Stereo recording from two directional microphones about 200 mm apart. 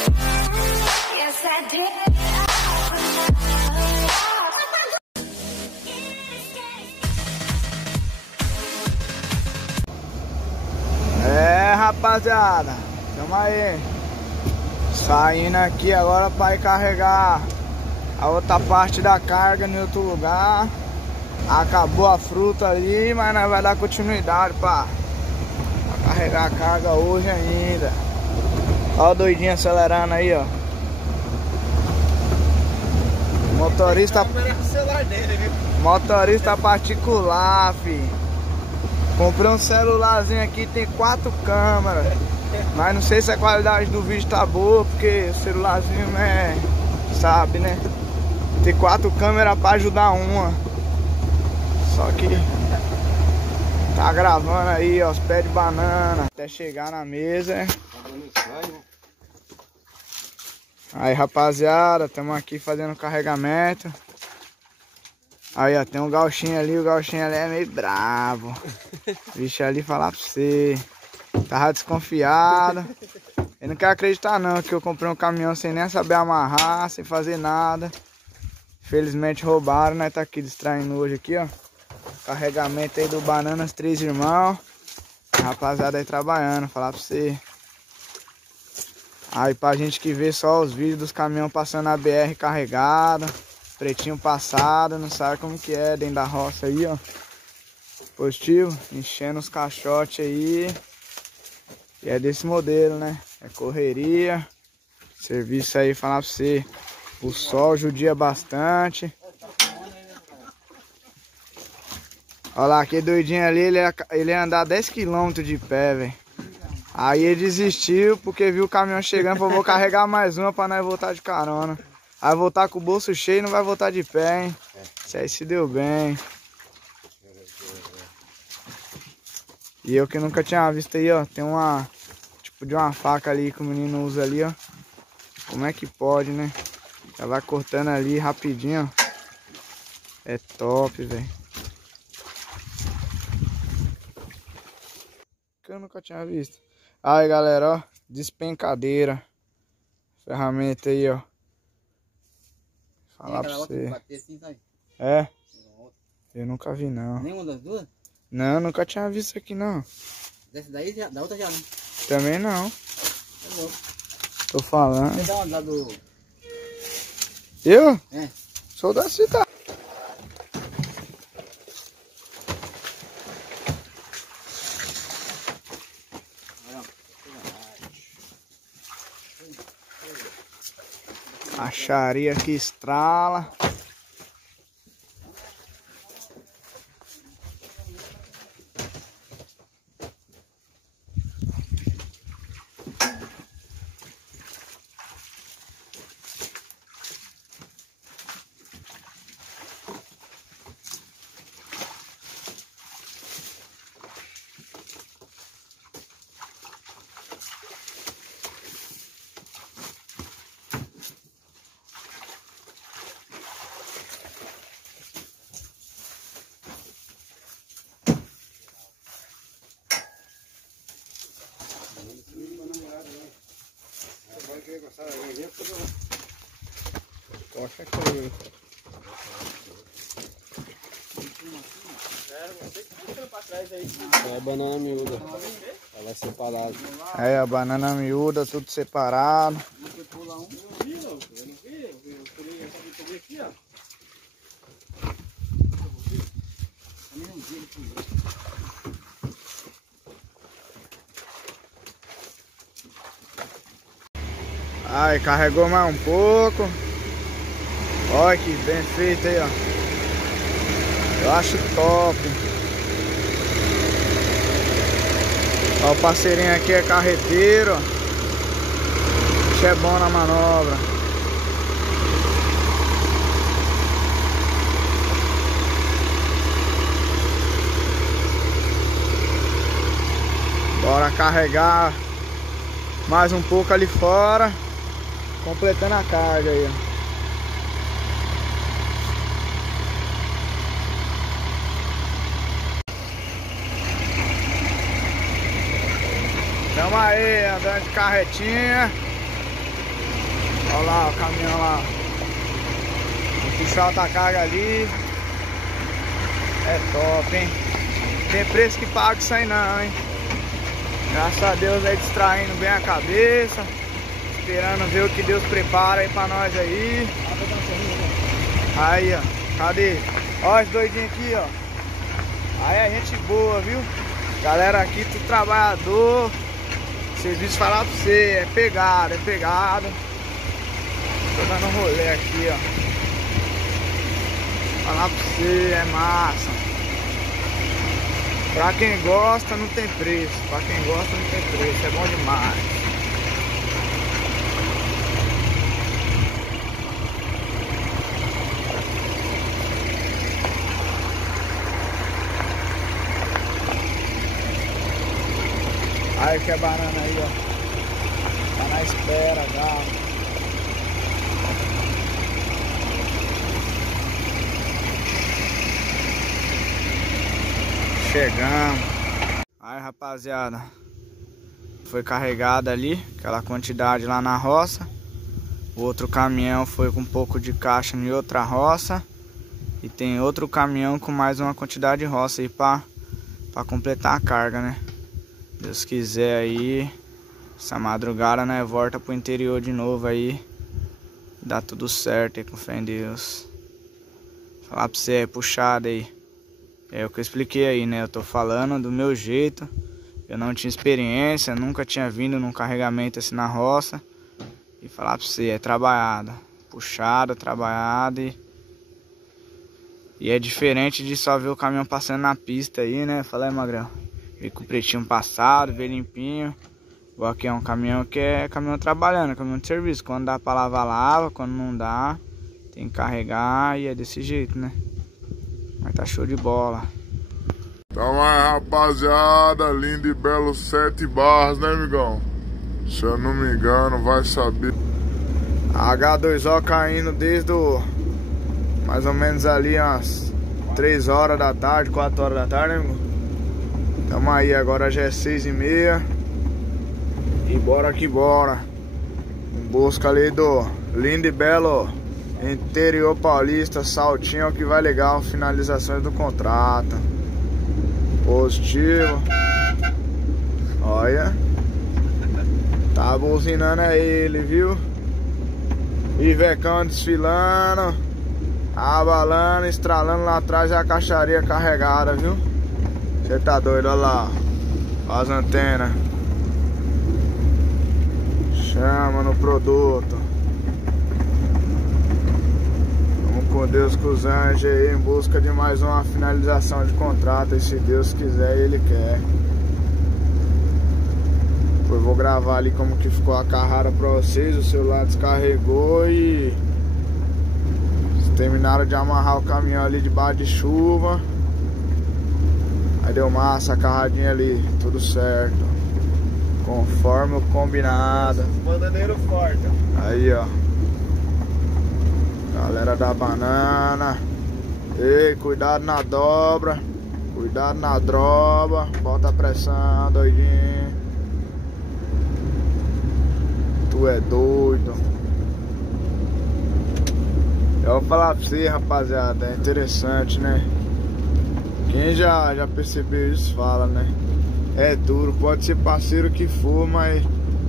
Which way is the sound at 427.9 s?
15° left (ahead or behind).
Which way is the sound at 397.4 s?
Centre (ahead or behind).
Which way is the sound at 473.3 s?
15° left (ahead or behind).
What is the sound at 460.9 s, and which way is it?
Speech, 15° left (ahead or behind).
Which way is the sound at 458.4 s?
25° left (ahead or behind).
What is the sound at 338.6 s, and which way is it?
Speech, 5° left (ahead or behind).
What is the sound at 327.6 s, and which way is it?
Speech, centre (ahead or behind).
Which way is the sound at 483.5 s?
10° left (ahead or behind).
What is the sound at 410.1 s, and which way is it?
Speech, centre (ahead or behind).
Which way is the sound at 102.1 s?
5° left (ahead or behind).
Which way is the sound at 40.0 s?
10° left (ahead or behind).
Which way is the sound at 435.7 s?
10° left (ahead or behind).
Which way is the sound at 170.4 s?
30° right (ahead or behind).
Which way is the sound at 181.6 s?
5° right (ahead or behind).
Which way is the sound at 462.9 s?
30° left (ahead or behind).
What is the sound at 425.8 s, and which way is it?
Speech, centre (ahead or behind).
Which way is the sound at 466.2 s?
35° left (ahead or behind).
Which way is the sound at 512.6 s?
10° left (ahead or behind).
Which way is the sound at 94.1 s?
Centre (ahead or behind).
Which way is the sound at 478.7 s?
15° left (ahead or behind).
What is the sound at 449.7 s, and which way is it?
Speech, 20° left (ahead or behind).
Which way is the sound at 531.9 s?
30° left (ahead or behind).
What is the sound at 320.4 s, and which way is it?
Speech, 10° left (ahead or behind).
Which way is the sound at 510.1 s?
Centre (ahead or behind).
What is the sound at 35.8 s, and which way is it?
Speech, 5° left (ahead or behind).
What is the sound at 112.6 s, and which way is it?
Speech, 5° right (ahead or behind).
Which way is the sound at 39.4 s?
35° left (ahead or behind).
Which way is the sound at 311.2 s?
5° right (ahead or behind).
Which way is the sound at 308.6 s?
5° left (ahead or behind).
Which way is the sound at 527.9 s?
10° left (ahead or behind).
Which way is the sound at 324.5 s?
Centre (ahead or behind).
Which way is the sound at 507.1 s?
5° left (ahead or behind).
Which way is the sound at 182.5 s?
5° left (ahead or behind).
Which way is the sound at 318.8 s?
5° left (ahead or behind).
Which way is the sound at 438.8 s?
15° left (ahead or behind).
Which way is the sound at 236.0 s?
35° left (ahead or behind).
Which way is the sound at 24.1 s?
5° right (ahead or behind).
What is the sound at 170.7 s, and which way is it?
Horse, 50° right (ahead or behind).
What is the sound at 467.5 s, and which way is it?
Vehicle, 20° left (ahead or behind).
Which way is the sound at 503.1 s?
15° left (ahead or behind).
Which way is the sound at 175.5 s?
60° right (ahead or behind).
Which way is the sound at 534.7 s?
45° left (ahead or behind).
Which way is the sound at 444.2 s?
15° left (ahead or behind).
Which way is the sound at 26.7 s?
20° left (ahead or behind).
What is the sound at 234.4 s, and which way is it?
Speech, 30° left (ahead or behind).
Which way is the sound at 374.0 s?
Centre (ahead or behind).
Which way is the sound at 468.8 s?
20° left (ahead or behind).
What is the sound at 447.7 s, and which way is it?
Speech, 35° left (ahead or behind).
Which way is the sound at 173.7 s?
60° right (ahead or behind).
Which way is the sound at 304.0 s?
15° left (ahead or behind).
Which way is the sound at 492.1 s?
15° left (ahead or behind).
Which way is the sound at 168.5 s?
5° right (ahead or behind).